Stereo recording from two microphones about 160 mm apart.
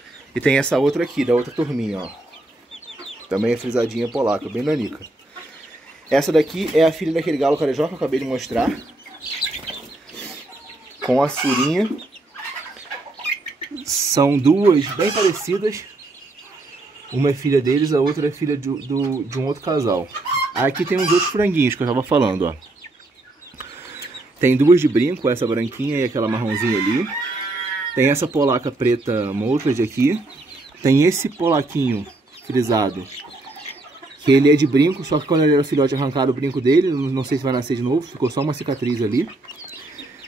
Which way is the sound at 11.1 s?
5° left (ahead or behind).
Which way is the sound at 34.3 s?
25° right (ahead or behind).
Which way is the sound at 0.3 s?
5° left (ahead or behind).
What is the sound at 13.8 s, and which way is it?
Speech, 20° right (ahead or behind).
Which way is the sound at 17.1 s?
20° right (ahead or behind).